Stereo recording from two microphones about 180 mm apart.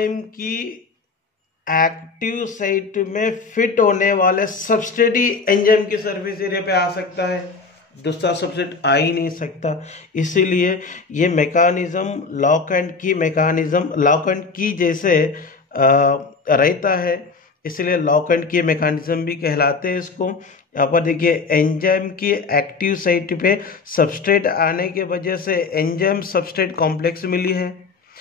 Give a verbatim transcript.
की active site में fit होने वाले सबस्ट्रेट ही एंजाइम की सरफेस एरिया पे आ सकता है, दूसरा सबस्ट्रेट आ ही नहीं सकता। इसीलिए ये मैकेनिज्म लॉक एंड की मैकेनिज्म लॉक एंड की जैसे आ, रहता है, इसलिए लॉक एंड की मैकेनिज्म भी कहलाते हैं इसको। यहाँ पर देखिए एंजाइम की एक्टिव साइट पे सबस्ट्रेट आने के वजह से एंजाइम सबस्ट्रेट कॉम्प्लेक्स मिली है।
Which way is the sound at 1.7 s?
50° left (ahead or behind).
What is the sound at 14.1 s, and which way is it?
Speech, 45° left (ahead or behind).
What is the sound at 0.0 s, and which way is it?
Speech, 50° left (ahead or behind).